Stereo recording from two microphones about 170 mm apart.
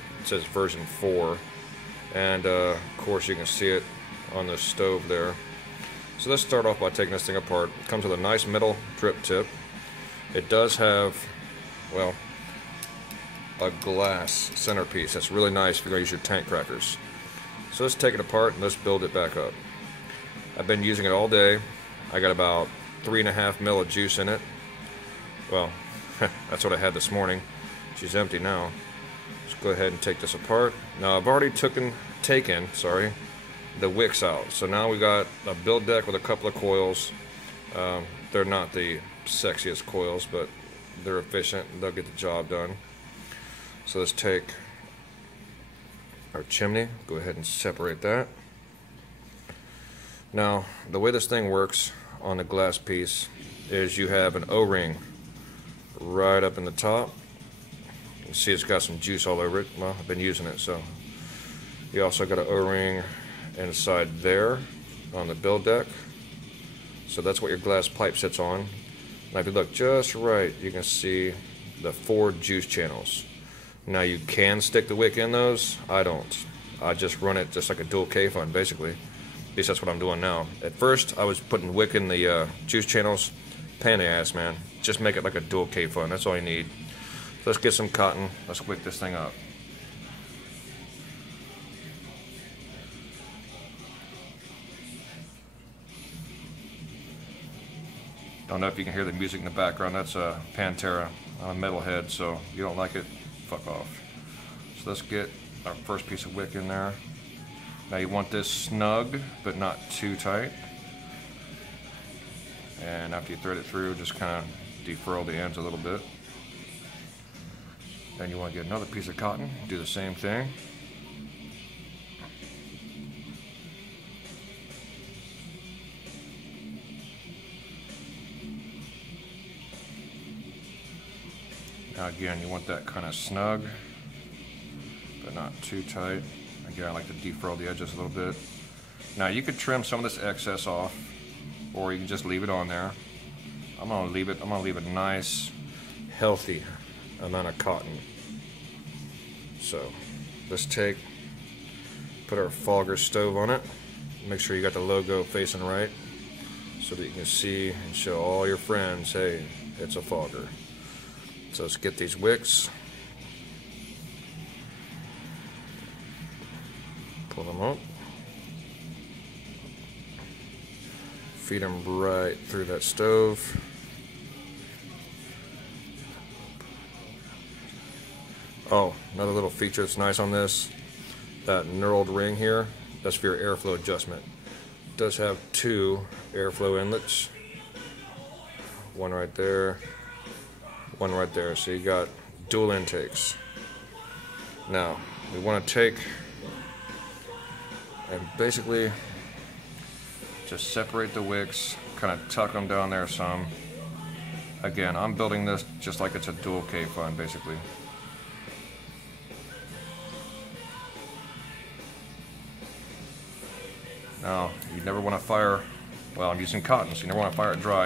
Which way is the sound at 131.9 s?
Centre (ahead or behind).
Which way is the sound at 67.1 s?
15° left (ahead or behind).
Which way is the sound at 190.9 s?
20° left (ahead or behind).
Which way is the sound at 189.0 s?
20° left (ahead or behind).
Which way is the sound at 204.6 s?
Centre (ahead or behind).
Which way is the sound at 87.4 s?
15° left (ahead or behind).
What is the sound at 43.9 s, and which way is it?
Speech, 10° left (ahead or behind).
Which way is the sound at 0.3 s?
10° left (ahead or behind).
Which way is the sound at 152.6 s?
10° left (ahead or behind).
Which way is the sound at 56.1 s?
20° left (ahead or behind).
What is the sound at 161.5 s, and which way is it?
Speech, 20° left (ahead or behind).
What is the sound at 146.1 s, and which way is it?
Speech, 20° left (ahead or behind).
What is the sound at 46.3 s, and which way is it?
Speech, 15° left (ahead or behind).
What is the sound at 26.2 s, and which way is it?
Speech, 15° left (ahead or behind).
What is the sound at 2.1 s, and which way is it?
Speech, 15° left (ahead or behind).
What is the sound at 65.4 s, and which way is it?
Speech, 15° left (ahead or behind).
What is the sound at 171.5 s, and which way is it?
Speech, 20° left (ahead or behind).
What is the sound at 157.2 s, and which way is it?
Speech, 15° left (ahead or behind).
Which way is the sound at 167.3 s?
20° left (ahead or behind).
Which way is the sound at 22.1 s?
15° left (ahead or behind).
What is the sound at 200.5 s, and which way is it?
Speech, 5° left (ahead or behind).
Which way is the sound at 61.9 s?
20° left (ahead or behind).